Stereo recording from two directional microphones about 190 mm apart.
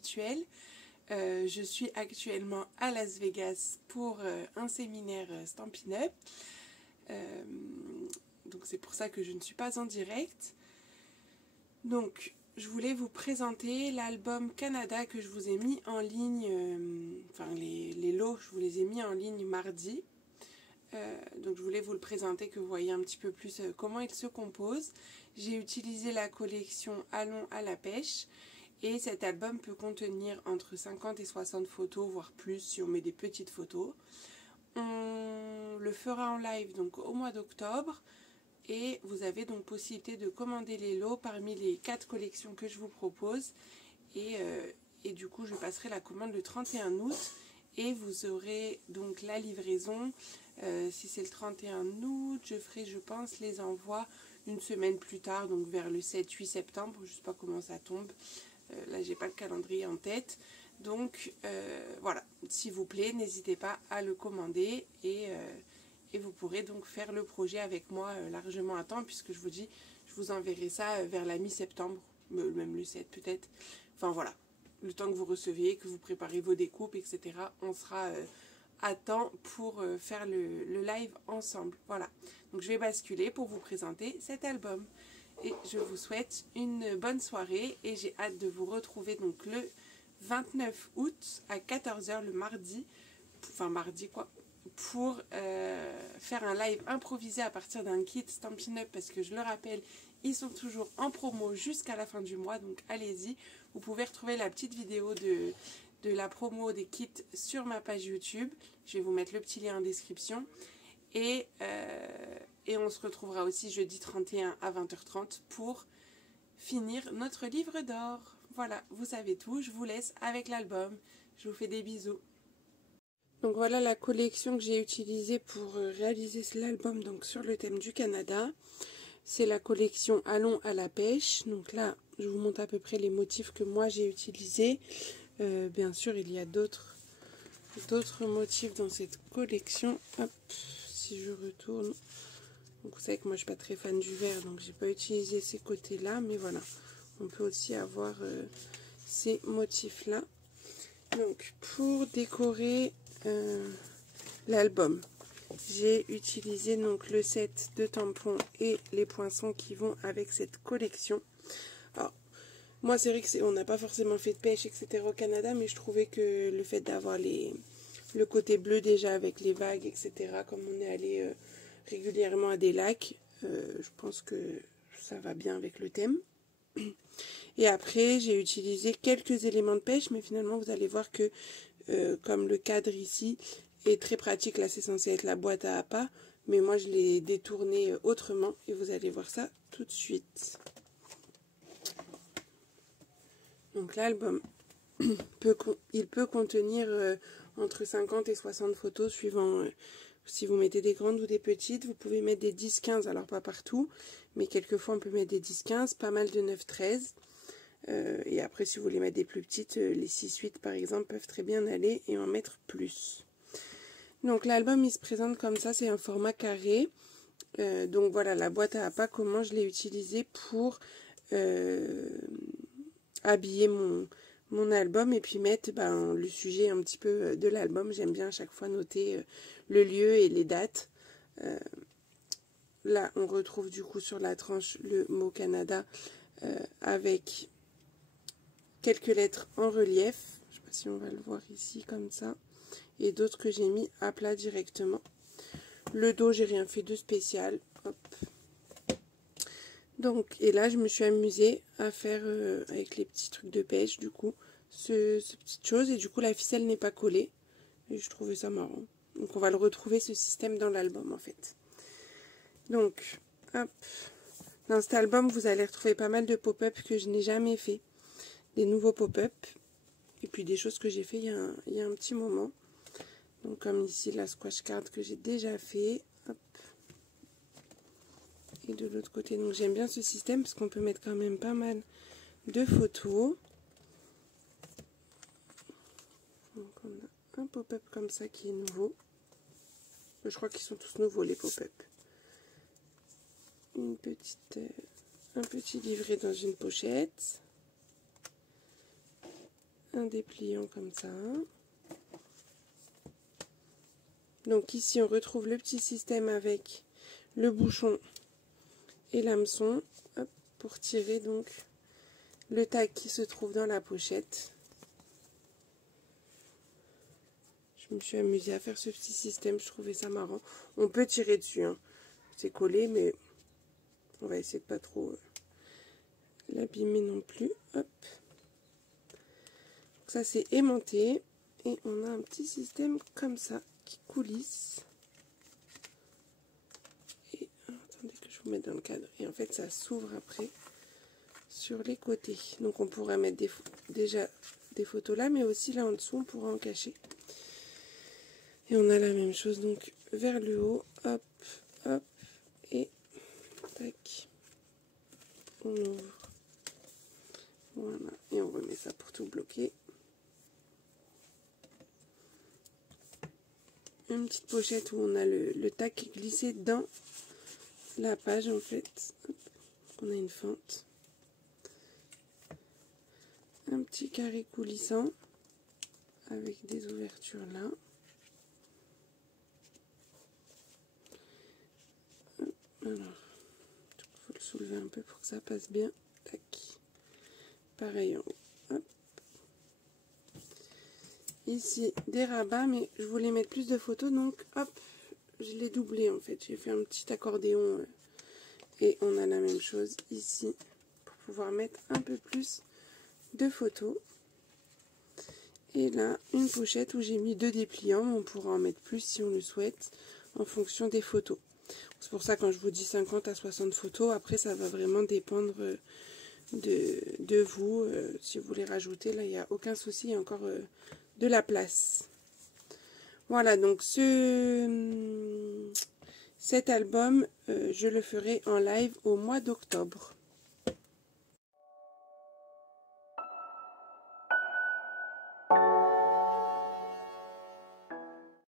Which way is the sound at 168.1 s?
40° left (ahead or behind).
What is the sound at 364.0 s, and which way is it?
Speech, 25° left (ahead or behind).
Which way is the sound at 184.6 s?
30° left (ahead or behind).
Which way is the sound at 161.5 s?
20° left (ahead or behind).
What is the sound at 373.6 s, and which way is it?
Speech, 25° left (ahead or behind).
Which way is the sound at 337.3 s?
30° left (ahead or behind).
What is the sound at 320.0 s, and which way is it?
Speech, 20° left (ahead or behind).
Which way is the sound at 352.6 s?
30° left (ahead or behind).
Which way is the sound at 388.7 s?
30° left (ahead or behind).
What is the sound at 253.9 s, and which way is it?
Speech, 25° left (ahead or behind).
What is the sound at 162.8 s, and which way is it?
Speech, 30° left (ahead or behind).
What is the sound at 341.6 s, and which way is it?
Speech, 25° left (ahead or behind).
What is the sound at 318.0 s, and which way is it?
Speech, 45° left (ahead or behind).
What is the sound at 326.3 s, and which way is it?
Speech, 30° left (ahead or behind).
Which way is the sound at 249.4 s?
15° left (ahead or behind).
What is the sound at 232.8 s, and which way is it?
Speech, 20° left (ahead or behind).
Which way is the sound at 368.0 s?
30° left (ahead or behind).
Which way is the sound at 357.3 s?
20° left (ahead or behind).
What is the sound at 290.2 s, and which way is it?
Speech, 25° left (ahead or behind).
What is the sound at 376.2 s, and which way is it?
Speech, 25° left (ahead or behind).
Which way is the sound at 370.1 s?
25° left (ahead or behind).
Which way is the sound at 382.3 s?
30° left (ahead or behind).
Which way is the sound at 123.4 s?
30° left (ahead or behind).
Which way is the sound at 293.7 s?
20° left (ahead or behind).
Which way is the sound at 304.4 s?
25° left (ahead or behind).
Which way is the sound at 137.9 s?
25° left (ahead or behind).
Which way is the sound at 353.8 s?
30° left (ahead or behind).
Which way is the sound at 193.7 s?
15° right (ahead or behind).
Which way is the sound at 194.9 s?
15° left (ahead or behind).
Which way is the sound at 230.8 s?
15° left (ahead or behind).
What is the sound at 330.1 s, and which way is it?
Speech, 25° left (ahead or behind).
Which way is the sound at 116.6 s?
Centre (ahead or behind).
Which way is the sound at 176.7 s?
30° left (ahead or behind).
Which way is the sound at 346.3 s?
25° left (ahead or behind).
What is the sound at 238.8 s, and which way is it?
Speech, 25° left (ahead or behind).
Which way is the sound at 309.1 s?
30° left (ahead or behind).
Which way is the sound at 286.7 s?
20° left (ahead or behind).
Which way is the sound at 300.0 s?
30° left (ahead or behind).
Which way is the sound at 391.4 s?
15° left (ahead or behind).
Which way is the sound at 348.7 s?
45° left (ahead or behind).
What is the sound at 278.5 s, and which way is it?
Speech, 25° left (ahead or behind).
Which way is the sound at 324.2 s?
15° left (ahead or behind).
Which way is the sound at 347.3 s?
35° left (ahead or behind).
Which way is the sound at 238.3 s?
25° left (ahead or behind).